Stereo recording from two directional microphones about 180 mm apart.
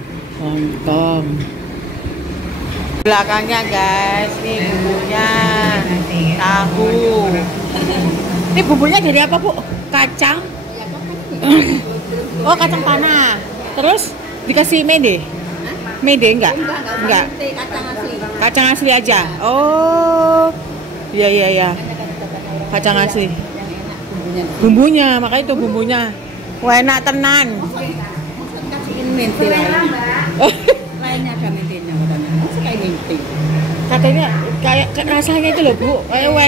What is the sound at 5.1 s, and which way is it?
Sheep, 5° left (ahead or behind).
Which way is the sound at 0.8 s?
50° right (ahead or behind).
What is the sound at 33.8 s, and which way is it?
A woman's voice, 45° right (ahead or behind).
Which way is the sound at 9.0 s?
40° right (ahead or behind).